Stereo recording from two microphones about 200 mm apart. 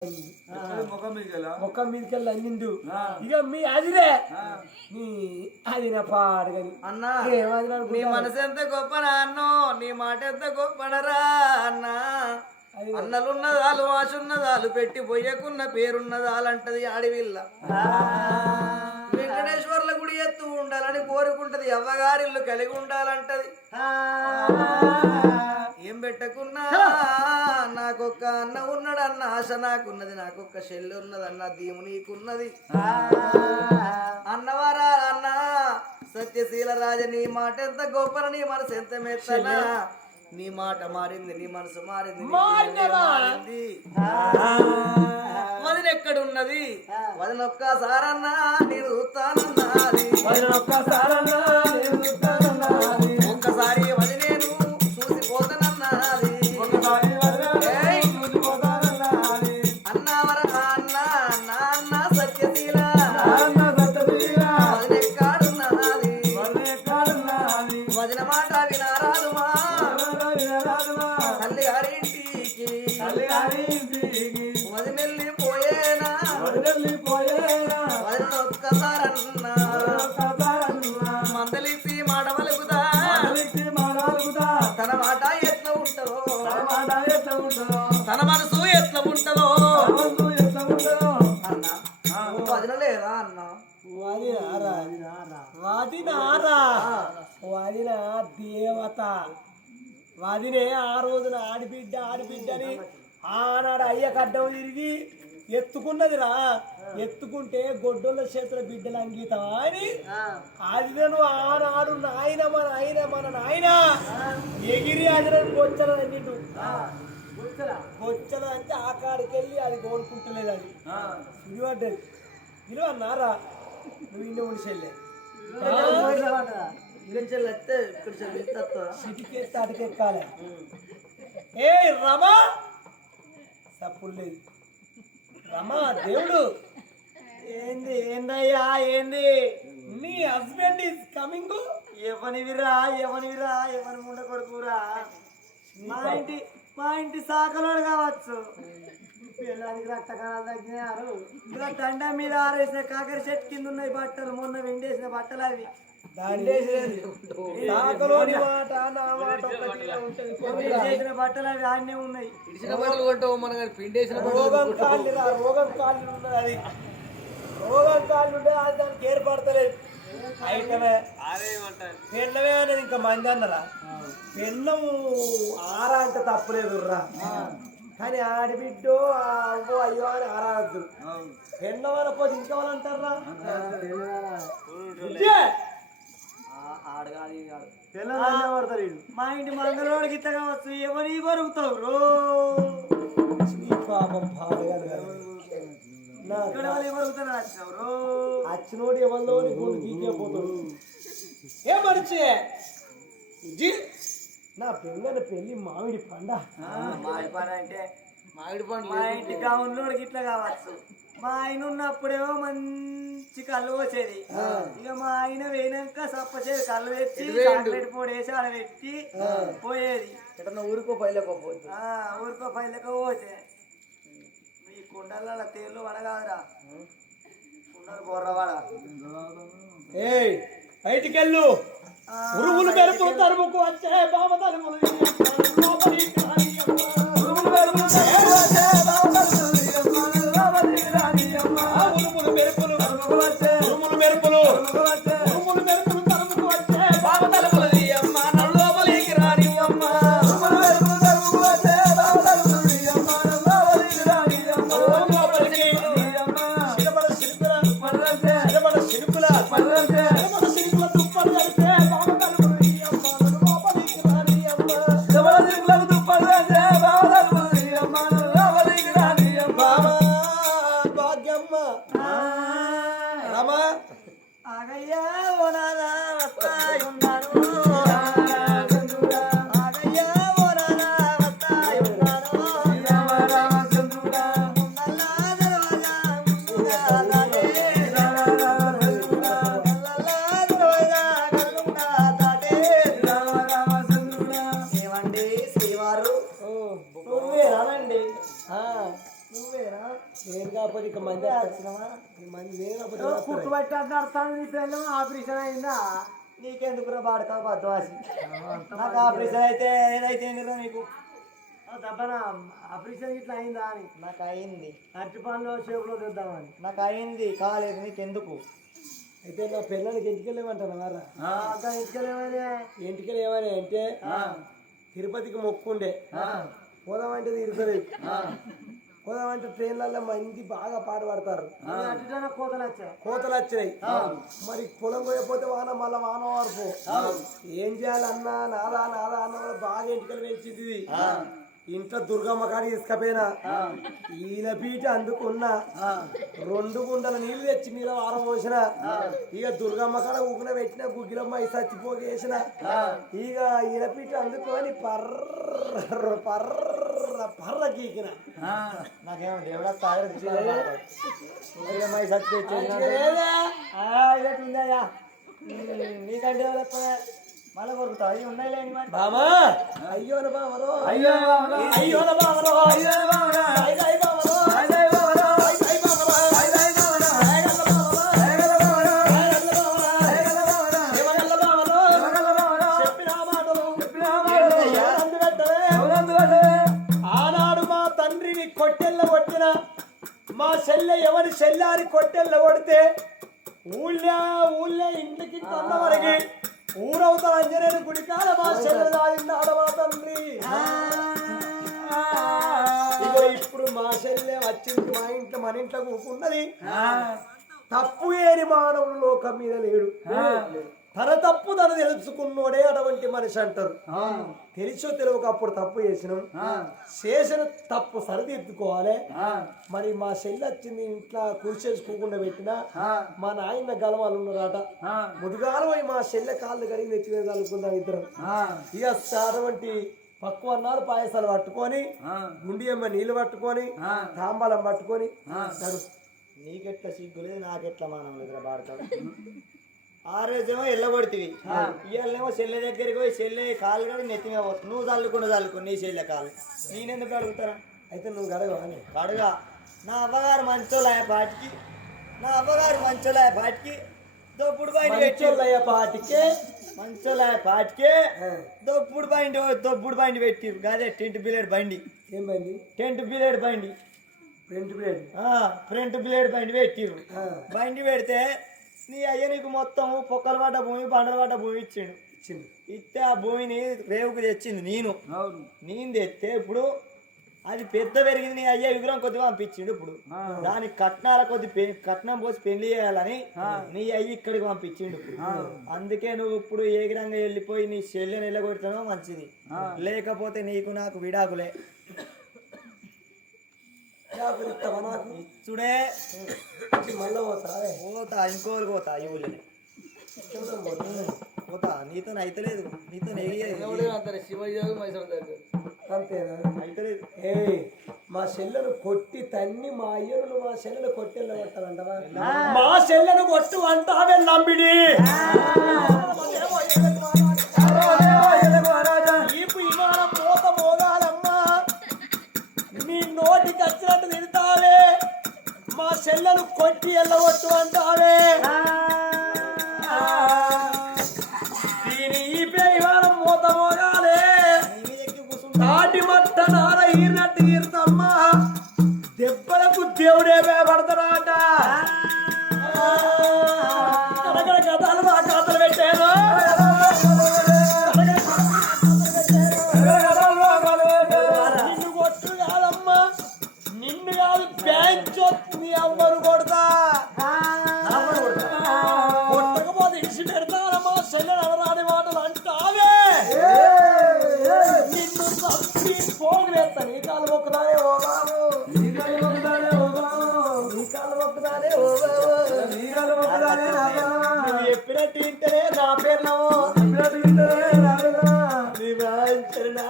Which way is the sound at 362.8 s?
15° right (ahead or behind).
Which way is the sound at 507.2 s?
10° right (ahead or behind).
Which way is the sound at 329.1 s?
15° right (ahead or behind).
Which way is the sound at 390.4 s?
15° right (ahead or behind).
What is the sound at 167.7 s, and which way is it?
Speech, 25° right (ahead or behind).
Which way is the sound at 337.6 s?
20° right (ahead or behind).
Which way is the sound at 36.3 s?
5° right (ahead or behind).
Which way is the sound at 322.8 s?
15° right (ahead or behind).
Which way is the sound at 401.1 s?
15° right (ahead or behind).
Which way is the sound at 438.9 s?
40° left (ahead or behind).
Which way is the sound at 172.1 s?
25° right (ahead or behind).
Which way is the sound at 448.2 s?
20° right (ahead or behind).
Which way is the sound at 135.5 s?
30° right (ahead or behind).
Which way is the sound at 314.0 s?
25° right (ahead or behind).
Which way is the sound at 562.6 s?
20° right (ahead or behind).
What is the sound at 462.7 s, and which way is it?
A man's voice, 30° right (ahead or behind).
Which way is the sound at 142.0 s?
15° right (ahead or behind).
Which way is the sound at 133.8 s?
30° right (ahead or behind).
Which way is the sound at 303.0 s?
15° right (ahead or behind).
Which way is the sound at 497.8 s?
35° right (ahead or behind).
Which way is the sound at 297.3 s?
25° right (ahead or behind).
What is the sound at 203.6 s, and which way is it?
Speech, 30° right (ahead or behind).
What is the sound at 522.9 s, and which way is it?
Music, 15° right (ahead or behind).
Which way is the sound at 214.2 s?
25° right (ahead or behind).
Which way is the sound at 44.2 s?
15° right (ahead or behind).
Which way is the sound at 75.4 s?
15° right (ahead or behind).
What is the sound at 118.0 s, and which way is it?
Speech, 25° right (ahead or behind).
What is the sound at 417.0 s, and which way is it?
Speech, 15° right (ahead or behind).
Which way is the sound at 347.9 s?
15° right (ahead or behind).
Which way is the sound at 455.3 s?
15° right (ahead or behind).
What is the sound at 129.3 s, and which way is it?
Speech, 30° right (ahead or behind).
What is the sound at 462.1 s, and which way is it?
Speech, 15° right (ahead or behind).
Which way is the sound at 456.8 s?
35° right (ahead or behind).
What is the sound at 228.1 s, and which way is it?
Speech, 10° right (ahead or behind).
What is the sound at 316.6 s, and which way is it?
A man's voice, 25° right (ahead or behind).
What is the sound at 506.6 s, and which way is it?
Speech, 35° right (ahead or behind).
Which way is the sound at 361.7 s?
30° right (ahead or behind).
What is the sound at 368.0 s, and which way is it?
A man's voice, 30° right (ahead or behind).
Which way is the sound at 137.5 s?
15° right (ahead or behind).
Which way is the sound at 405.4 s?
10° right (ahead or behind).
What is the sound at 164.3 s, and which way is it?
Speech, 25° right (ahead or behind).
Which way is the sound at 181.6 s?
20° right (ahead or behind).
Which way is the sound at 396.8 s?
15° right (ahead or behind).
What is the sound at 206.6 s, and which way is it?
Speech, 15° right (ahead or behind).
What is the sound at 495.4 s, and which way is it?
Speech, 35° right (ahead or behind).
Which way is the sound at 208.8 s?
10° right (ahead or behind).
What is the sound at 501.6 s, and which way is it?
Speech, 35° right (ahead or behind).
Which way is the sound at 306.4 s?
25° right (ahead or behind).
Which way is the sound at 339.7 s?
15° right (ahead or behind).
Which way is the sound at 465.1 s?
30° right (ahead or behind).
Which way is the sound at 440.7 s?
30° right (ahead or behind).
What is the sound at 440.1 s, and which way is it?
Speech, 30° right (ahead or behind).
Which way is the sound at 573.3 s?
25° right (ahead or behind).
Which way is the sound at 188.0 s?
10° right (ahead or behind).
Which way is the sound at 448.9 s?
35° right (ahead or behind).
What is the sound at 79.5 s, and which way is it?
Music, 15° right (ahead or behind).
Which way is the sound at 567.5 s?
20° right (ahead or behind).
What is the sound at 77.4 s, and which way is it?
Music, 15° right (ahead or behind).